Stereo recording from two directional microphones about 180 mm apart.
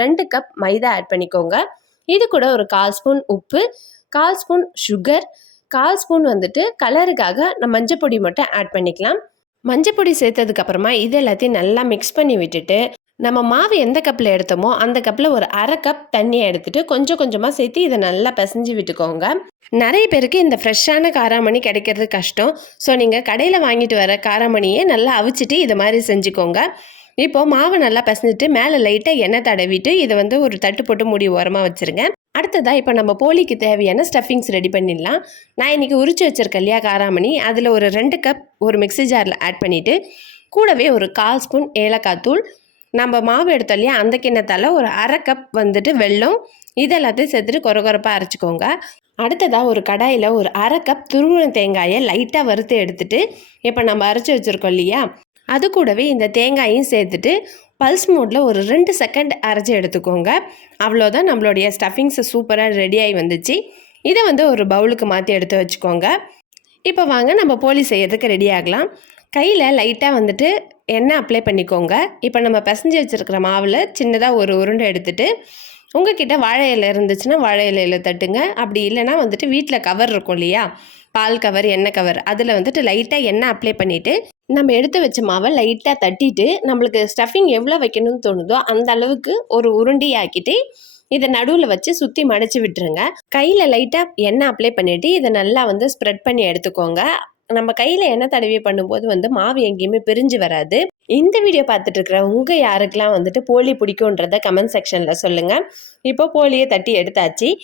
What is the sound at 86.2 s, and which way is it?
Speech, 40° left (ahead or behind).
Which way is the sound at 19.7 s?
55° left (ahead or behind).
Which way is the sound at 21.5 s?
50° left (ahead or behind).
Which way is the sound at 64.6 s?
45° left (ahead or behind).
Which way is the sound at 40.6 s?
45° left (ahead or behind).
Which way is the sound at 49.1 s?
35° left (ahead or behind).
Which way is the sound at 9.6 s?
45° left (ahead or behind).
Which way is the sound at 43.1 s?
50° left (ahead or behind).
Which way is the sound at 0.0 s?
20° left (ahead or behind).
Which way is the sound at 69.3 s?
50° left (ahead or behind).